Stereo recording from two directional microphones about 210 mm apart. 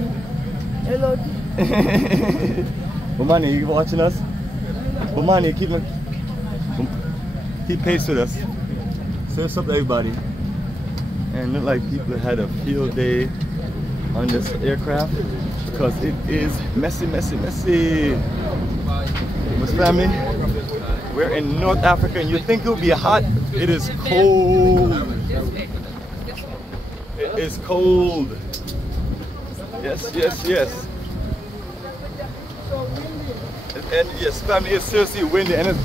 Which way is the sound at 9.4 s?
10° right (ahead or behind).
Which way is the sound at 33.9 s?
Centre (ahead or behind).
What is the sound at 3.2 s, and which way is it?
Speech, 15° right (ahead or behind).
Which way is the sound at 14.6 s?
Centre (ahead or behind).